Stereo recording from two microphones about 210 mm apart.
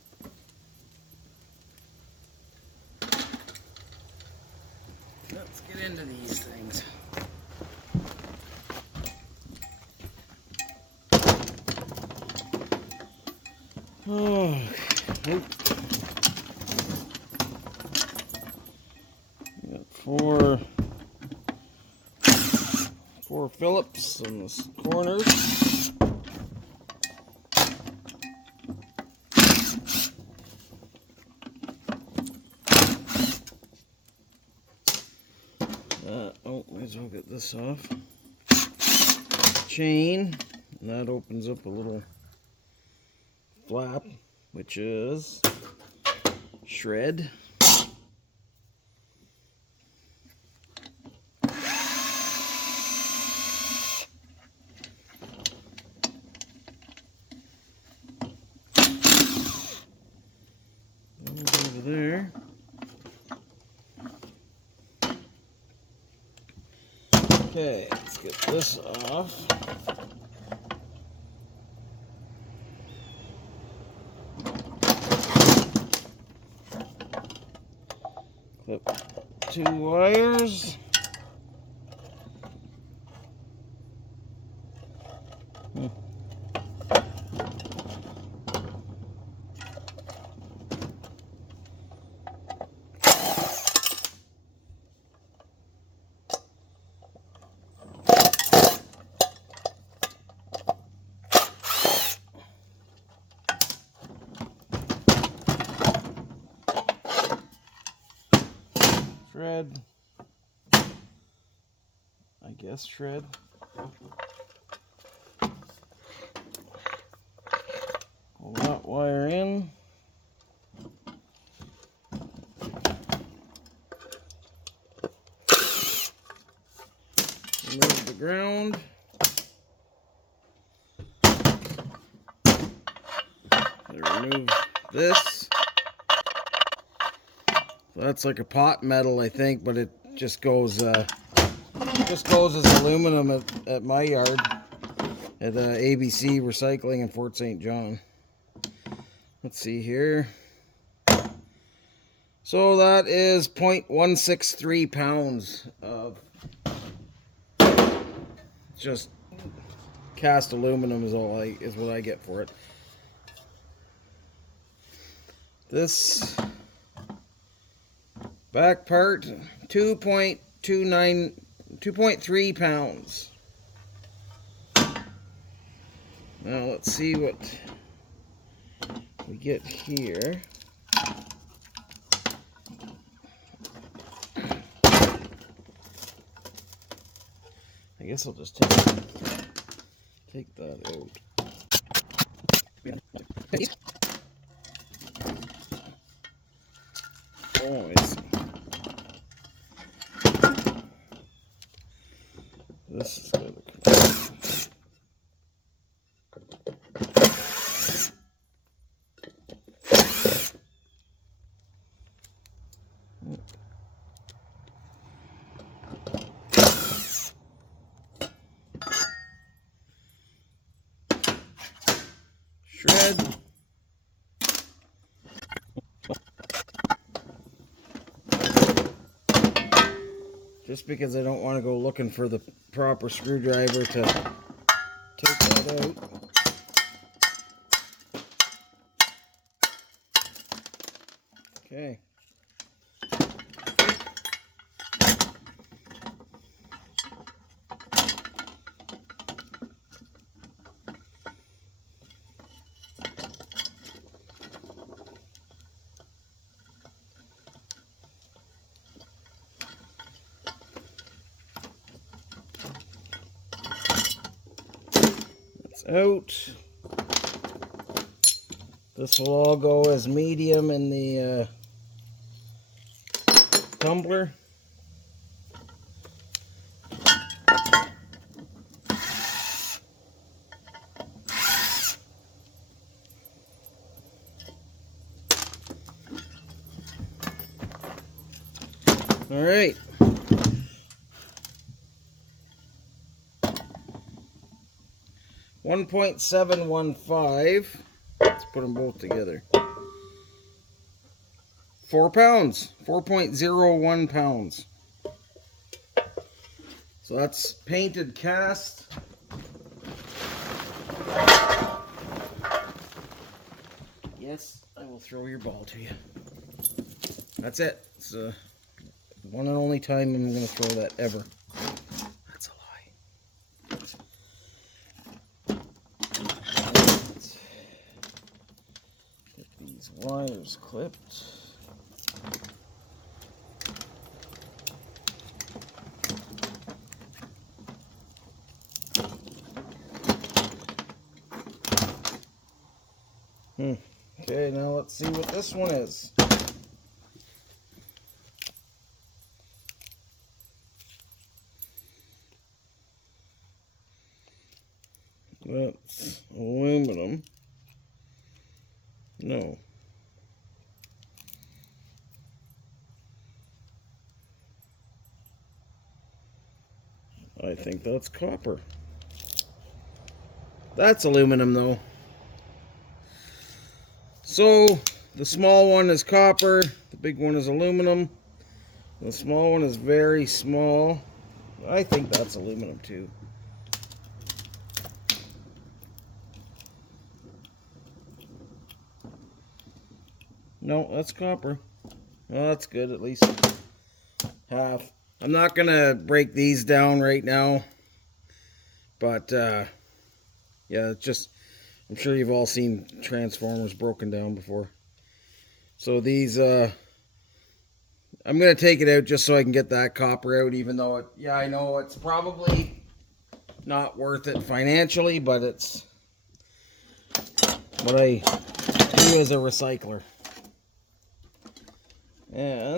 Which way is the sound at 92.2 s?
10° left (ahead or behind).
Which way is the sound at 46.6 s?
35° left (ahead or behind).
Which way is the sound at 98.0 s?
5° left (ahead or behind).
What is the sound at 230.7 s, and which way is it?
Speech, 45° left (ahead or behind).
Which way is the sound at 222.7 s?
45° left (ahead or behind).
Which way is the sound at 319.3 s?
40° left (ahead or behind).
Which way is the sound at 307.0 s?
45° left (ahead or behind).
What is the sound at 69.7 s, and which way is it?
Mechanisms, 10° left (ahead or behind).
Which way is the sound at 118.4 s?
30° left (ahead or behind).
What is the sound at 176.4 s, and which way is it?
Speech, 50° left (ahead or behind).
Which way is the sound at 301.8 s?
55° left (ahead or behind).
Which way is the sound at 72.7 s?
40° right (ahead or behind).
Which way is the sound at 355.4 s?
55° left (ahead or behind).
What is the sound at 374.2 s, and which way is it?
Speech, 50° left (ahead or behind).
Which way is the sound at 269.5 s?
35° left (ahead or behind).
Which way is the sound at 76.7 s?
Centre (ahead or behind).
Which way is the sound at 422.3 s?
35° left (ahead or behind).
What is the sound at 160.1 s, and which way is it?
Speech, 45° left (ahead or behind).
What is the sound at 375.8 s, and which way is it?
Speech, 50° left (ahead or behind).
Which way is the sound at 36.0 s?
30° left (ahead or behind).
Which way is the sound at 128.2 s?
50° left (ahead or behind).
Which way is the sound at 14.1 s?
35° left (ahead or behind).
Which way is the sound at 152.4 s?
50° left (ahead or behind).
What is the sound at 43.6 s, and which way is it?
Speech, 40° left (ahead or behind).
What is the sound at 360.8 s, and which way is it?
Keys jangling, 35° left (ahead or behind).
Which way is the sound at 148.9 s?
50° left (ahead or behind).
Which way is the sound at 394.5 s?
35° left (ahead or behind).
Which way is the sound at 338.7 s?
5° left (ahead or behind).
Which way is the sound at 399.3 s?
50° left (ahead or behind).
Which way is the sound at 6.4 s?
60° right (ahead or behind).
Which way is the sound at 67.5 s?
30° left (ahead or behind).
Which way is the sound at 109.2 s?
25° left (ahead or behind).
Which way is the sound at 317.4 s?
50° left (ahead or behind).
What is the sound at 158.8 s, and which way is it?
Speech, 55° left (ahead or behind).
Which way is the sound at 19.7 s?
40° left (ahead or behind).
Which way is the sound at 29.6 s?
20° left (ahead or behind).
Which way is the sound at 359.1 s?
55° left (ahead or behind).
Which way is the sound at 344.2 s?
40° left (ahead or behind).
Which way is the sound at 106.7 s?
15° left (ahead or behind).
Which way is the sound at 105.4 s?
10° left (ahead or behind).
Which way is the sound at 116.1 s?
15° left (ahead or behind).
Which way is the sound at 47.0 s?
40° left (ahead or behind).